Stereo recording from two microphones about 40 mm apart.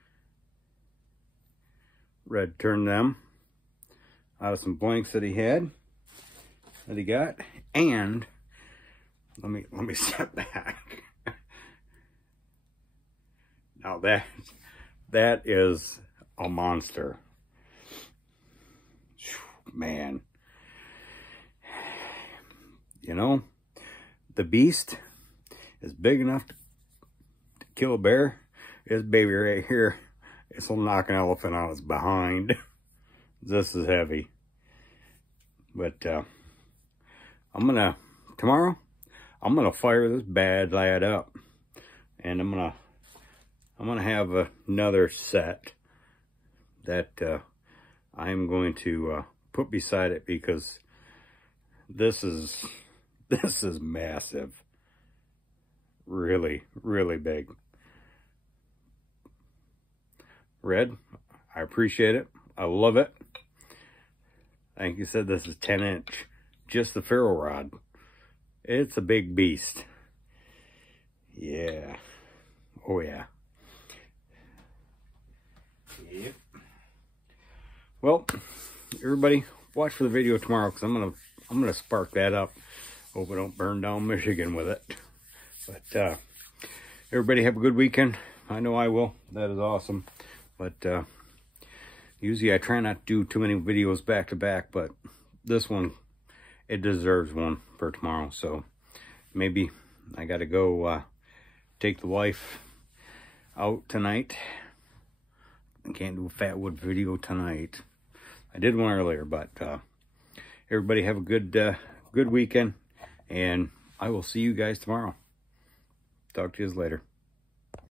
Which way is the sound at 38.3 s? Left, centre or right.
Left.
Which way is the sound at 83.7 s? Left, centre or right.
Left.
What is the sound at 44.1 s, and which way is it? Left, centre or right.
Speech, left.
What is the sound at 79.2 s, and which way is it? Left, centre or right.
Speech, left.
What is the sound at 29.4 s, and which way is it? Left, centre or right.
Speech, left.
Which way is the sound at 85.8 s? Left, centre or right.
Right.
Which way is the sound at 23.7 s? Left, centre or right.
Left.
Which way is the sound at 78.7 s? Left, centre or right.
Left.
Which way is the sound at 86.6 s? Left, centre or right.
Left.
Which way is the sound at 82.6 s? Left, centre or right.
Left.